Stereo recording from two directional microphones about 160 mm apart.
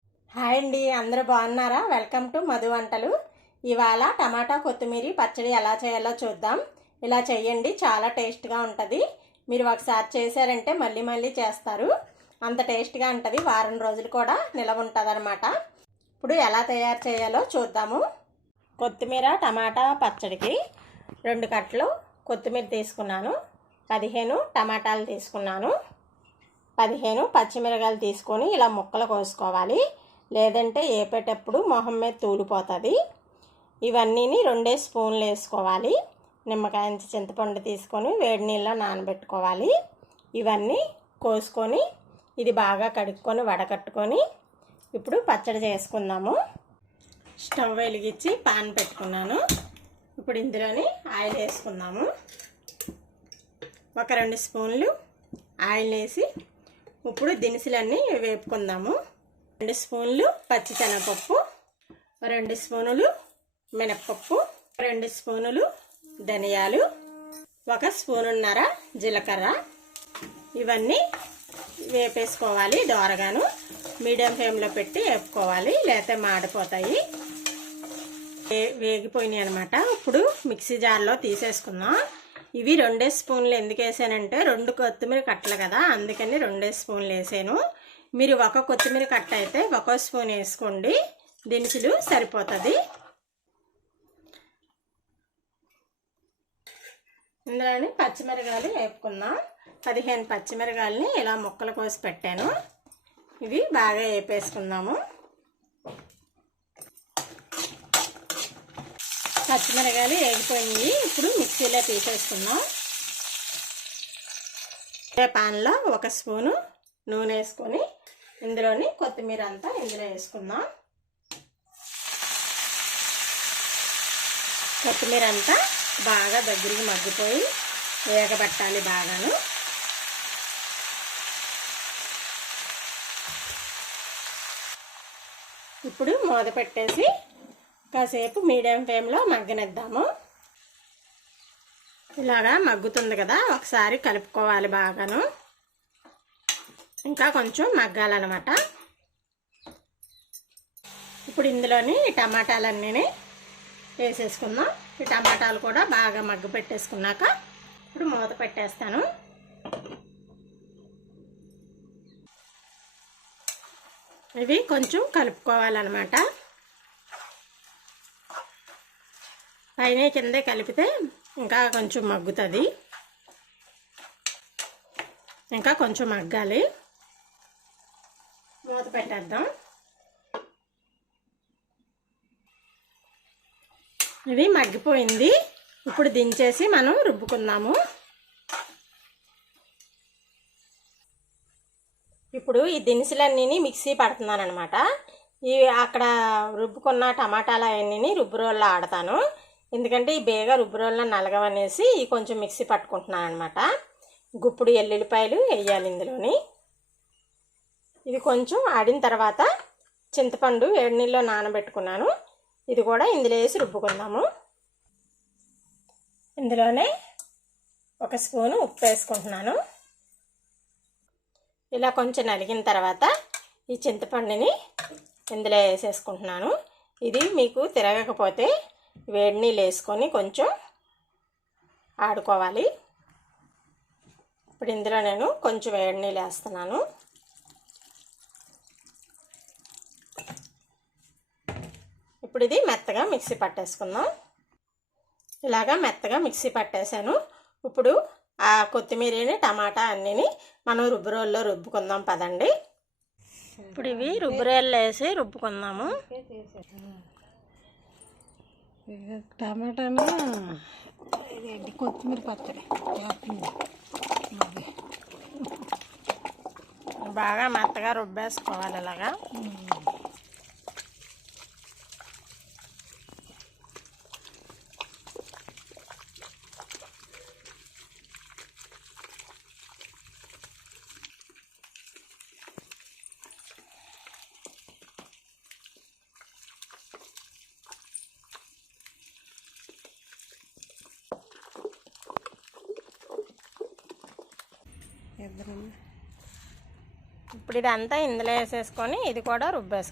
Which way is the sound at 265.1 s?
10° left (ahead or behind).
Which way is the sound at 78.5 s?
55° right (ahead or behind).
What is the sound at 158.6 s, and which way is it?
Speech, 65° right (ahead or behind).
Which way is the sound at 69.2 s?
45° right (ahead or behind).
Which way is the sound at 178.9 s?
90° right.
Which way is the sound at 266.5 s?
5° left (ahead or behind).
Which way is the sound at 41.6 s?
10° left (ahead or behind).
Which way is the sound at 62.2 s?
85° right.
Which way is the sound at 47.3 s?
35° right (ahead or behind).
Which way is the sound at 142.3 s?
90° right.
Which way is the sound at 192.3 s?
5° left (ahead or behind).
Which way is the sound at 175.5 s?
90° right.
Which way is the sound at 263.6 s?
5° left (ahead or behind).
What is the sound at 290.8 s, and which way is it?
Dog, 5° left (ahead or behind).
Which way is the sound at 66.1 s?
45° right (ahead or behind).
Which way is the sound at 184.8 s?
75° right (ahead or behind).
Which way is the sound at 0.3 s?
20° left (ahead or behind).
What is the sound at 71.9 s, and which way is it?
Speech, 50° right (ahead or behind).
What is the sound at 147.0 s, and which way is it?
Speech, 85° right.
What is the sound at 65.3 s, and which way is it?
Speech, 60° right (ahead or behind).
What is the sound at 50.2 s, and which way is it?
Speech, 85° right.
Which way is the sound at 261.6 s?
35° right (ahead or behind).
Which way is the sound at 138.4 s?
40° right (ahead or behind).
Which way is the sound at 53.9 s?
70° right (ahead or behind).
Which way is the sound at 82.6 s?
90° right.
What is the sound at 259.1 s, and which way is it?
Speech, 40° right (ahead or behind).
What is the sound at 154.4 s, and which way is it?
Speech, 90° right.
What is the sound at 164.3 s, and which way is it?
Speech, 75° right (ahead or behind).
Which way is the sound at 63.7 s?
40° right (ahead or behind).